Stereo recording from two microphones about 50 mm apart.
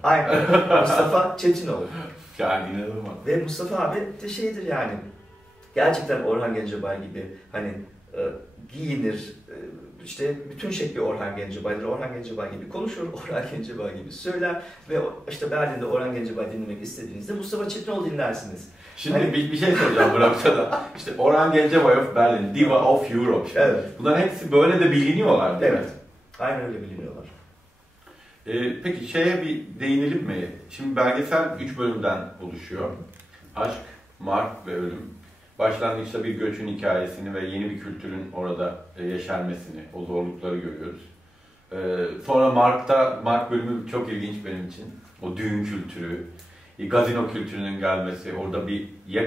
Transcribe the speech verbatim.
Aynen. Mustafa Çetinoğlu. Yani inanılmaz. Ve Mustafa abi de şeydir yani. Gerçekten Orhan Gencebay gibi hani e, giyinir. E, işte bütün şekli Orhan Gencebay'dır. Orhan Gencebay gibi konuşur, Orhan Gencebay gibi söyler ve işte Berlin'de Orhan Gencebay dinlemek istediğinizde Mustafa Çetinoğlu dinlersiniz. Şimdi hani... bir, bir şey soracağım bu noktada. İşte Orhan Gencebay of Berlin, Diva of Europe. Evet. Bunların hepsi böyle de biliniyorlar değil evet. mi? Aynen öyle biliniyorlar. Ee, peki şeye bir değinelim mi? Şimdi belgesel üç bölümden oluşuyor. Aşk, Mark ve Ölüm. Başlangıçta bir göçün hikayesini ve yeni bir kültürün orada yeşermesini, o zorlukları görüyoruz. Ee, sonra Mark'ta, Mark bölümü çok ilginç benim için. O düğün kültürü, gazino kültürünün gelmesi, orada bir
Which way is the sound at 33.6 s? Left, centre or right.
Centre.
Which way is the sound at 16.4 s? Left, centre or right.
Centre.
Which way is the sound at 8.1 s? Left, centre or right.
Centre.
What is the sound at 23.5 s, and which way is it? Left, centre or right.
Speech, centre.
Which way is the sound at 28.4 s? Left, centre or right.
Centre.